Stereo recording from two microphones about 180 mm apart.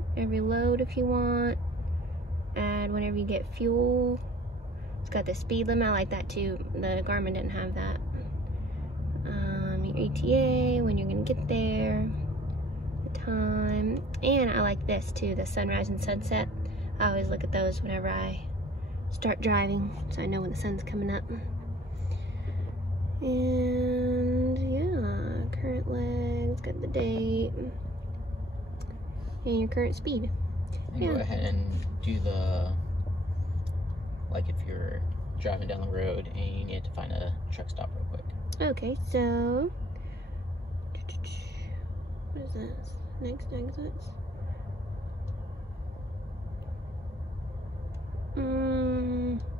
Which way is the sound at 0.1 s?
60° right (ahead or behind).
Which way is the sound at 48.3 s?
65° right (ahead or behind).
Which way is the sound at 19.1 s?
65° right (ahead or behind).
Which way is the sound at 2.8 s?
60° right (ahead or behind).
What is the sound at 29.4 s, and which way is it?
Speech, 65° right (ahead or behind).